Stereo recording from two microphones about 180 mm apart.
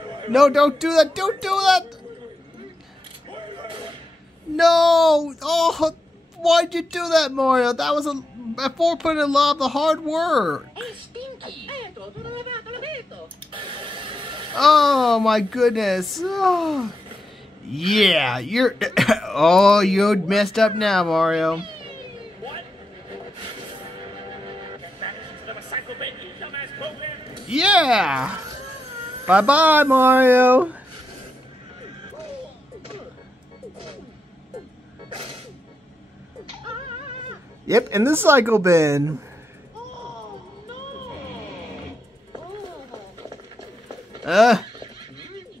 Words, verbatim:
No, don't do that. Don't do that. No. Oh, why'd you do that, Mario? That was a, a four-point in love, the hard work. Oh, my goodness. Oh. Yeah, you're... Oh, you messed up now, Mario. What? Yeah. Bye-bye, Mario. Yep, in the cycle bin. Uh...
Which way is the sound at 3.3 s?
30° right (ahead or behind).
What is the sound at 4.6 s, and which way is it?
A man's voice, centre (ahead or behind).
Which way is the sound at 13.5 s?
30° right (ahead or behind).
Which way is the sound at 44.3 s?
Centre (ahead or behind).